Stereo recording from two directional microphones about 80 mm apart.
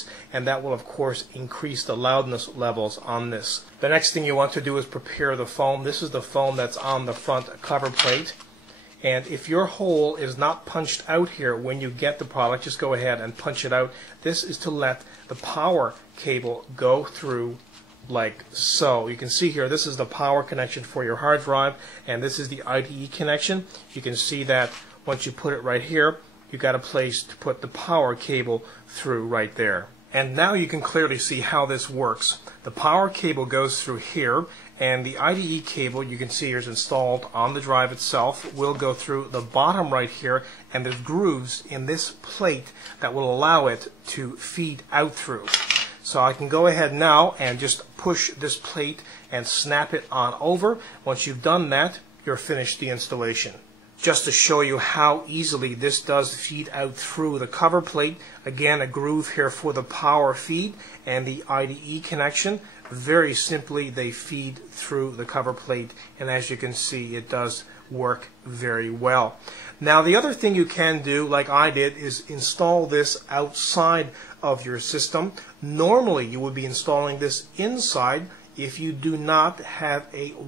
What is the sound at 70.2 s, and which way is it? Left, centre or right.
Speech, right.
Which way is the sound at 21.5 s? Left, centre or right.
Right.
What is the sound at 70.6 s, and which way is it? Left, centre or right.
Speech, right.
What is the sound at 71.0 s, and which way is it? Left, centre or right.
Speech, right.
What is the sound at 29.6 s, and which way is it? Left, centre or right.
Speech, right.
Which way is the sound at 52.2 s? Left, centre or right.
Right.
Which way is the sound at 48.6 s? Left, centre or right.
Right.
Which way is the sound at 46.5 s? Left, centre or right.
Right.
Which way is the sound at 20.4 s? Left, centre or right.
Right.